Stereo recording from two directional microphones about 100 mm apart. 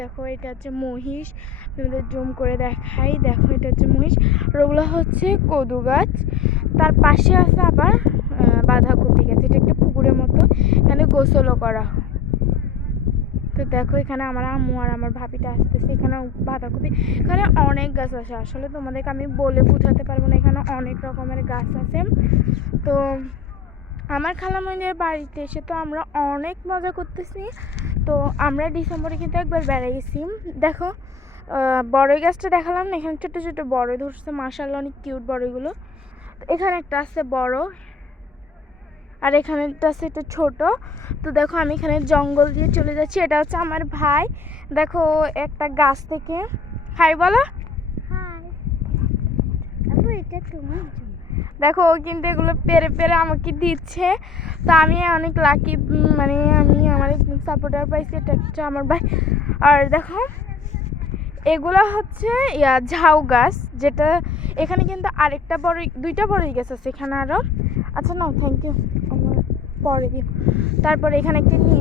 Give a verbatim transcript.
দেখো এটা হচ্ছে মহিষ, তোমাদের জুম করে দেখাই। দেখো এটা হচ্ছে মহিষ, আর ওগুলো হচ্ছে কদু গাছ। তার পাশে আছে আবার বাঁধাকপি গাছ। এটা একটা পুকুরের মতো, এখানে গোসলও করা। তো দেখো এখানে আমার আম্মু আর আমার ভাবিটা আসতেছে। এখানে বাঁধাকপি, এখানে অনেক গাছ আছে। আসলে তোমাদেরকে আমি বলে বোঝাতে পারবো না, এখানে অনেক রকমের গাছ আছে। তো আমার খালামণিদের বাড়িতে এসে তো আমরা অনেক মজা করতেছি। তো আমরা ডিসেম্বরে কিন্তু একবার বেড়াইছি। দেখো বড়ই গাছটা দেখালাম না, এখানে ছোটো ছোটো বড়ই ধরছে, মাশাআল্লাহ অনেক কিউট বড়ইগুলো। তো এখানে একটা আছে বড়, আর এখানে একটা আছে একটা ছোটো। তো দেখো আমি এখানে জঙ্গল দিয়ে চলে যাচ্ছি। এটা হচ্ছে আমার ভাই। দেখো একটা গাছ থেকে, হাই বলো হাই। দেখো কিন্তু এগুলো পেরে পেরে আমাকে দিচ্ছে। তো আমি অনেক লাকি, মানে আমি আমার সাপোর্টার পাইছি। এটা হচ্ছে আমার ভাই। আর দেখো এগুলো হচ্ছে ইয়া ঝাউ গাছ, যেটা এখানে কিন্তু আরেকটা বড় দুইটা বড়ই গাছ আছে এখানে আরও। আচ্ছা নাও, থ্যাংক ইউ, আমার পরে দিও। তারপরে এখানে একটি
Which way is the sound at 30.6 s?
20° right (ahead or behind).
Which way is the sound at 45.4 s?
20° right (ahead or behind).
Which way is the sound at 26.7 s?
45° right (ahead or behind).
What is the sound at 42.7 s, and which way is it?
Speech, 15° left (ahead or behind).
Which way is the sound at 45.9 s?
35° right (ahead or behind).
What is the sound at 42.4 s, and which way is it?
Speech, 30° left (ahead or behind).